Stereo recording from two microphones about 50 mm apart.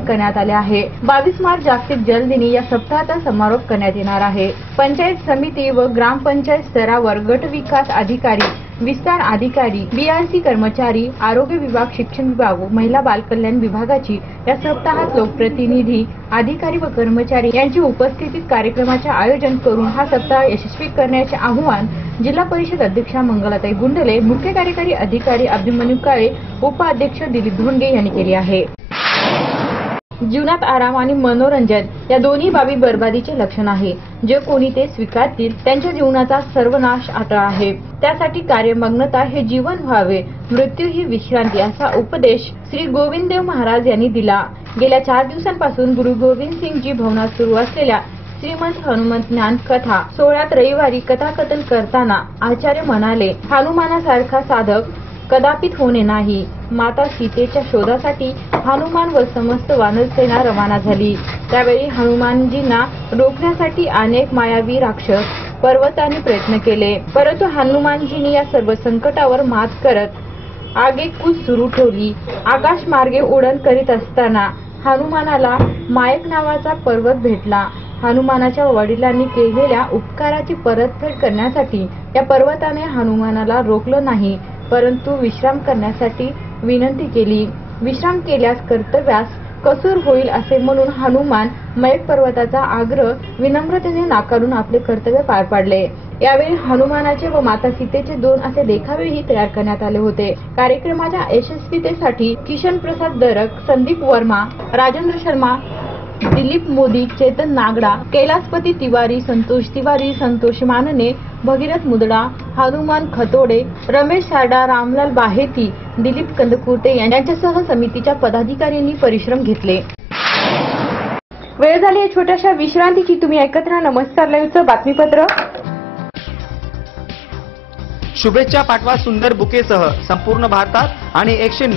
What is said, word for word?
करण्यात आले आहे। बावीस मार्च जागतिक जल दिनी या सप्ताहाचा समारोप करण्यात येणार आहे। पंचायत समिती व ग्रामपंचायत स्तरावर गट विकास अधिकारी, विस्तार अधिकारी, बीआरसी कर्मचारी, आरोग्य विभाग, शिक्षण विभाग व महिला बाल कल्याण विभागाची या सप्ताहात लोकप्रतिनिधी, अधिकारी व कर्मचारी यांची उपस्थितीत कार्यक्रमाचे आयोजन करून हा सप्ताह यशस्वी करण्याचे आवाहन जिल्हा परिषद अध्यक्षा मंगलाताई गुंडले, मुख्य कार्यकारी अधिकारी अभिमन्यू काळे, उपाध्यक्ष दिलीप धोंडगे यांनी केली आहे। जीवनात आराम आणि मनोरंजन या दोन्ही बाबी बर्बादीचे लक्षण आहे। जे कोणी ते स्वीकारतील त्यांच्या जीवनाचा सर्वनाश आता आहे। त्यासाठी कार्यमग्नता हे जीवन व्हावे, मृत्यू ही विश्रांती असा उपदेश श्री गोविंददेव महाराज यांनी दिला। गेल्या चार दिवसांपासून गुरु गोविंद सिंगजी भवनात सुरू असलेल्या श्रीमंत हनुमंत ज्ञान कथा सोहळ्यात रविवारी कथाकथन करताना आचार्य म्हणाले, हनुमानासारखा साधक कदापित होणे नाही। माता सीतेच्या शोधासाठी हनुमान व समस्त वानरसेना रवाना झाली। त्यावेळी हनुमानजींना रोखण्यासाठी अनेक मायावी राक्षस पर्वतांनी प्रयत्न केले, परंतु हनुमानजींनी या सर्व संकटावर मात करत आगेकूच सुरू ठेवली। आकाश मार्गे उडण करीत असताना हनुमानाला मायक नावाचा पर्वत भेटला। हनुमानाच्या वडिलांनी केलेल्या उपकाराची परतफेड करण्यासाठी या पर्वताने हनुमानाला रोखलं नाही, परंतु विश्राम करण्यासाठी विनंती केली। विश्राम केल्यास कर्तव्यास कसूर होईल असे म्हणून हनुमान मयक पर्वताचा आग्रह विनम्रतेने नाकारून आपले कर्तव्य पार पाडले। यावेळी हनुमानाचे व माता सीतेचे दोन असे देखावेही तयार करण्यात आले होते। कार्यक्रमाच्या यशस्वीतेसाठी किशन प्रसाद दरक, संदीप वर्मा, राजेंद्र शर्मा, दिलीप मोदी, चेतन नागडा, कैलासपती तिवारी, संतोष तिवारी, संतोष मानने, भगीरथ मुदडा, हनुमान खतोडे, रमेश सारडा, रामलाल बाहेती, दिलीप कंदकुर्ते यांच्यासह समितीच्या पदाधिकाऱ्यांनी परिश्रम घेतले। वेळ झाली आहे छोट्याशा विश्रांतीची। तुम्ही ऐकत राहा नमस्कार लाईव्हचं बातमीपत्र। शुभेच्छा पाठवा सुंदर बुकेसह संपूर्ण भारतात आणि एकशे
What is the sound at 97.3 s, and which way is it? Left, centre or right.
A woman's voice, left.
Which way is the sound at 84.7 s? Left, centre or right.
Centre.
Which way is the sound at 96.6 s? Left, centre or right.
Left.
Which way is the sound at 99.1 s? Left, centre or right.
Left.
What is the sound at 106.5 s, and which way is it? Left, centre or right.
A woman's voice, left.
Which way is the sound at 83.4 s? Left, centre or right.
Centre.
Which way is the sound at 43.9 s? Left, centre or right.
Centre.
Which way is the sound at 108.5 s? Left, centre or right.
Centre.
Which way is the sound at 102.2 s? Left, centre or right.
Right.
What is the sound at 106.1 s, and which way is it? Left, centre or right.
A woman's voice, left.